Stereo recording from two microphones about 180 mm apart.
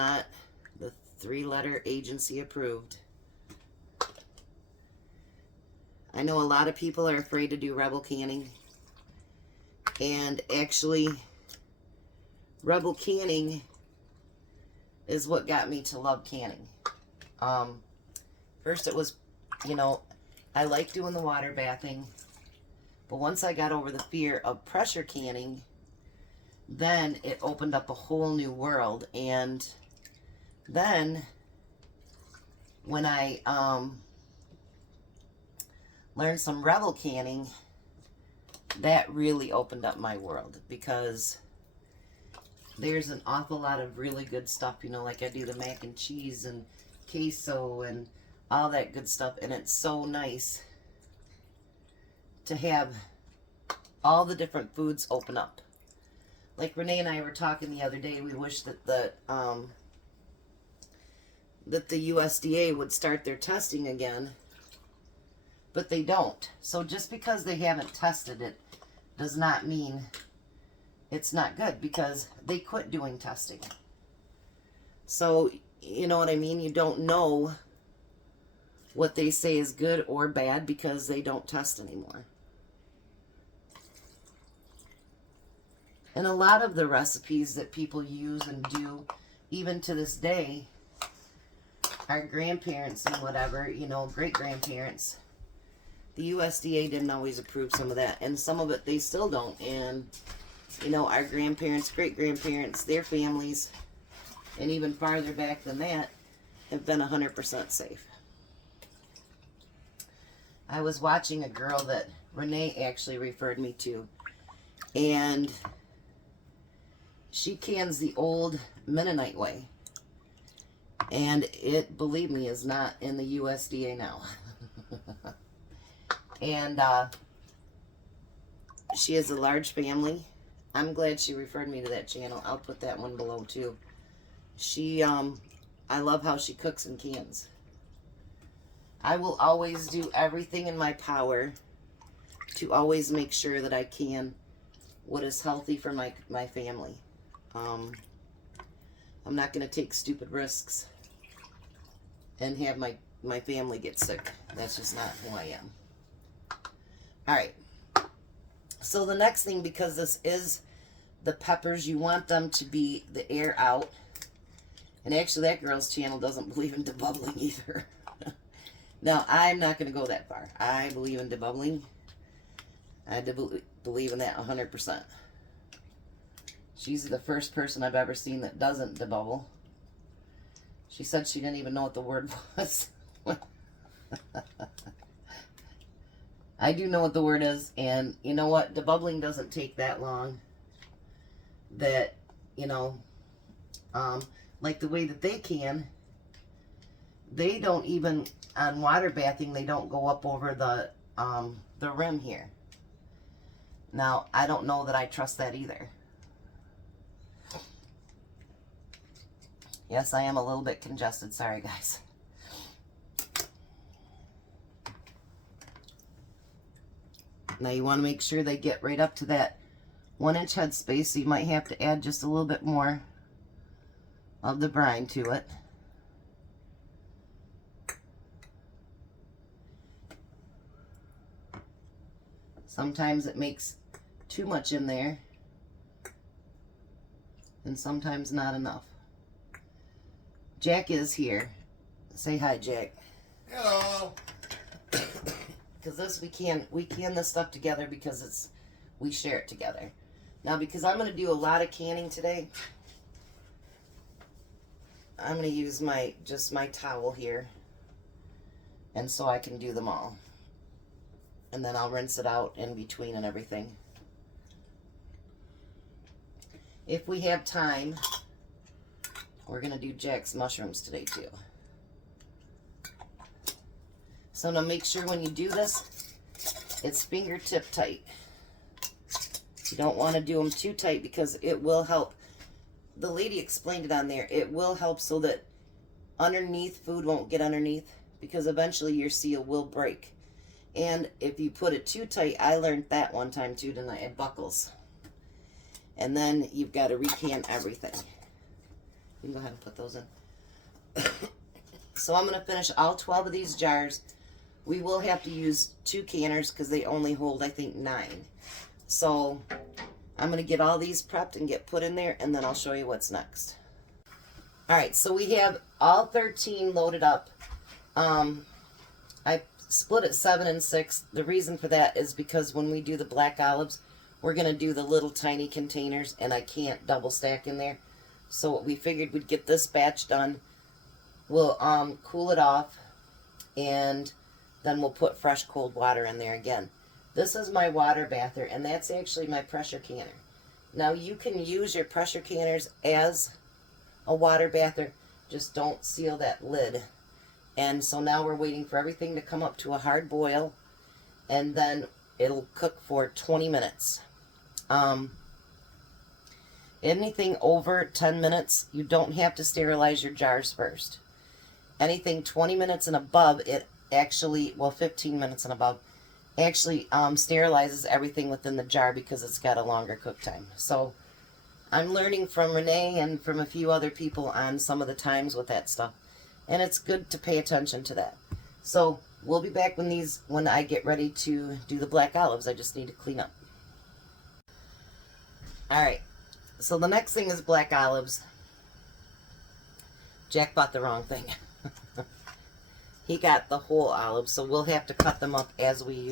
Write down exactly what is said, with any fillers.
got the three-letter agency approved. I know a lot of people are afraid to do Rebel canning. And actually, Rebel canning is what got me to love canning. Um, first it was, you know, I like doing the water bathing. But once I got over the fear of pressure canning, then it opened up a whole new world. And then when I um, learned some Rebel canning, that really opened up my world, because there's an awful lot of really good stuff, you know, like I do the mac and cheese and queso and all that good stuff, and it's so nice to have all the different foods open up. Like Renee and I were talking the other day, we wish that the um, that the U S D A would start their testing again, but they don't. So just because they haven't tested it does not mean it's not good, because they quit doing testing. So, you know what I mean? You don't know what they say is good or bad because they don't test anymore. And a lot of the recipes that people use and do, even to this day, our grandparents and whatever, you know, great-grandparents, the U S D A didn't always approve some of that, and some of it they still don't. And, you know, our grandparents, great-grandparents, their families, and even farther back than that, have been one hundred percent safe. I was watching a girl that Renee actually referred me to, and she cans the old Mennonite way. And it, believe me, is not in the U S D A now. And uh, she has a large family. I'm glad she referred me to that channel. I'll put that one below too. She, um, I love how she cooks and cans. I will always do everything in my power to always make sure that I can what is healthy for my, my family. Um, I'm not going to take stupid risks and have my, my family get sick. That's just not who I am. Alright, so the next thing, because this is the peppers, you want them to be the air out. And actually that girl's channel doesn't believe in debubbling either. Now, I'm not going to go that far. I believe in debubbling. I do believe in that one hundred percent. She's the first person I've ever seen that doesn't debubble. She said she didn't even know what the word was. I do know what the word is, and you know what? Debubbling doesn't take that long. That, you know, um, like the way that they can, they don't even, on water bathing, they don't go up over the, um, the rim here. Now, I don't know that I trust that either. Yes, I am a little bit congested. Sorry, guys. Now you want to make sure they get right up to that one inch head space, so you might have to add just a little bit more of the brine to it. Sometimes it makes too much in there, and sometimes not enough. Jack is here. Say hi, Jack. Hello. Because this we can we can this stuff together because it's we share it together. Now, because I'm going to do a lot of canning today, I'm going to use my just my towel here, and so I can do them all. And then I'll rinse it out in between and everything. If we have time, we're going to do Jack's mushrooms today too. So now make sure when you do this, it's fingertip tight. You don't want to do them too tight because it will help. The lady explained it on there. It will help so that underneath food won't get underneath, because eventually your seal will break. And if you put it too tight, I learned that one time too tonight, it buckles. And then you've got to recan everything. You can go ahead and put those in. So I'm going to finish all twelve of these jars. We will have to use two canners because they only hold, I think, nine. So I'm going to get all these prepped and get put in there, and then I'll show you what's next. All right, so we have all thirteen loaded up. Um, I split it seven and six. The reason for that is because when we do the black olives, we're going to do the little tiny containers, and I can't double stack in there. So we figured we'd get this batch done. We'll um, cool it off, and then we'll put fresh cold water in there again. This is my water bather, and that's actually my pressure canner. Now you can use your pressure canners as a water bather, just don't seal that lid. And so now we're waiting for everything to come up to a hard boil, and then it'll cook for twenty minutes. Um, anything over ten minutes, you don't have to sterilize your jars first. Anything twenty minutes and above, it actually, well, fifteen minutes and above, actually um, sterilizes everything within the jar because it's got a longer cook time. So I'm learning from Renee and from a few other people on some of the times with that stuff. And it's good to pay attention to that. So we'll be back when these, when I get ready to do the black olives. I just need to clean up. Alright, so the next thing is black olives. Jack bought the wrong thing. He got the whole olives, so we'll have to cut them up as we use.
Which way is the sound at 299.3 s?
40° left (ahead or behind).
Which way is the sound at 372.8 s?
25° left (ahead or behind).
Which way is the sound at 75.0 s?
35° left (ahead or behind).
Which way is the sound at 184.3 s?
25° left (ahead or behind).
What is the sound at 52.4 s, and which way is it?
A woman's voice, 30° left (ahead or behind).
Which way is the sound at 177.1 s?
25° left (ahead or behind).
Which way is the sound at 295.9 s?
35° left (ahead or behind).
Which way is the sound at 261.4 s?
35° left (ahead or behind).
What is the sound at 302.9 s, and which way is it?
Speech, 30° left (ahead or behind).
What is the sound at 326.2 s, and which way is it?
Speech, 30° left (ahead or behind).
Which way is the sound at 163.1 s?
30° left (ahead or behind).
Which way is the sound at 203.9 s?
25° left (ahead or behind).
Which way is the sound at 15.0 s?
30° left (ahead or behind).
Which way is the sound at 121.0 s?
35° left (ahead or behind).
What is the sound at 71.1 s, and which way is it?
Speech, 25° left (ahead or behind).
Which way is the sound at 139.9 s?
30° left (ahead or behind).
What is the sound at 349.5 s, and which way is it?
Speech, 30° left (ahead or behind).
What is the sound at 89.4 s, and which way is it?
Speech, 25° left (ahead or behind).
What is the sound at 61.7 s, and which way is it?
Speech, 40° left (ahead or behind).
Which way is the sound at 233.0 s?
25° left (ahead or behind).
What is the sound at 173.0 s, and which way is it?
Speech, 35° left (ahead or behind).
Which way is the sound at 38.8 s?
30° left (ahead or behind).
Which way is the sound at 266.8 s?
30° left (ahead or behind).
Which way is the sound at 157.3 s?
35° left (ahead or behind).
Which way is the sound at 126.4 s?
30° left (ahead or behind).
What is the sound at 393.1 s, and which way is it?
Speech, 30° left (ahead or behind).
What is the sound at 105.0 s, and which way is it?
Speech, 30° left (ahead or behind).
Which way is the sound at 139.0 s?
30° left (ahead or behind).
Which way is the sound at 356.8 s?
25° left (ahead or behind).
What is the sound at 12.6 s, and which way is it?
Speech, 30° left (ahead or behind).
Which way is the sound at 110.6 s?
25° left (ahead or behind).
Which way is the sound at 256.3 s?
35° left (ahead or behind).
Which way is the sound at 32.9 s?
25° left (ahead or behind).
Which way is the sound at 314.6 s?
30° left (ahead or behind).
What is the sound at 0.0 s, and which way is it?
Speech, 35° left (ahead or behind).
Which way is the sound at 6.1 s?
40° left (ahead or behind).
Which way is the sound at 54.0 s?
30° left (ahead or behind).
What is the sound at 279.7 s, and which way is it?
Speech, 35° left (ahead or behind).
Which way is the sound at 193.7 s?
20° left (ahead or behind).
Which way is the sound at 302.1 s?
35° left (ahead or behind).